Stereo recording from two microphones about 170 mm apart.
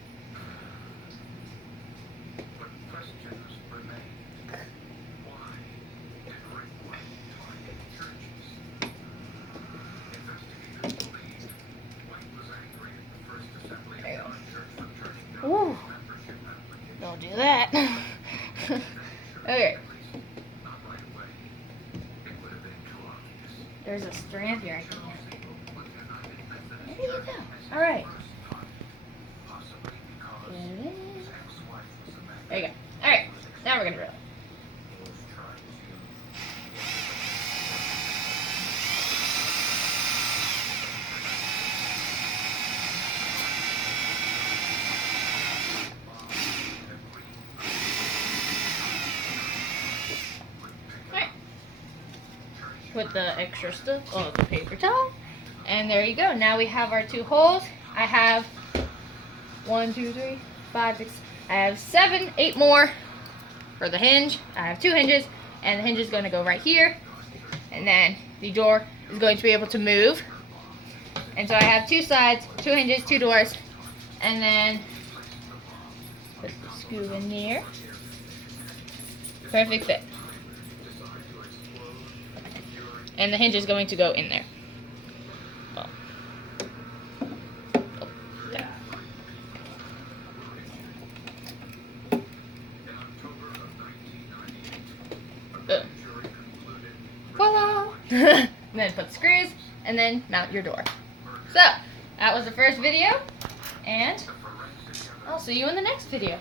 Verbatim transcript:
But questions remain. Why different white-talking churches? Investigators believe White was angry at the First Assembly of God Church for turning down his membership application. Don't do that. Okay. There's a strand here. There you go. Alright. There you go. Alright. Now we're going to drill. Put the extra stuff on the paper towel, and there you go. Now we have our two holes. I have one, two, three, five, six. I have seven, eight more for the hinge. I have two hinges, and the hinge is going to go right here, and then the door is going to be able to move. And so I have two sides, two hinges, two doors, and then put the screw in here. Perfect fit. And the hinge is going to go in there. Oh. Oh, there. Uh. Voila! And then put screws, and then mount your door. So, that was the first video, and I'll see you in the next video.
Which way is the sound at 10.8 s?
20° left (ahead or behind).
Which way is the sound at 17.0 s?
20° left (ahead or behind).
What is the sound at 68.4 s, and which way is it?
Speech, 20° left (ahead or behind).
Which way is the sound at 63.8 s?
20° left (ahead or behind).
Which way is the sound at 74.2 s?
30° left (ahead or behind).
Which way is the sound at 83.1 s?
30° left (ahead or behind).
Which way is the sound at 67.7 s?
5° left (ahead or behind).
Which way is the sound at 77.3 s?
25° left (ahead or behind).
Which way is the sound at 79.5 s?
30° left (ahead or behind).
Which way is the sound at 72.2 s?
15° left (ahead or behind).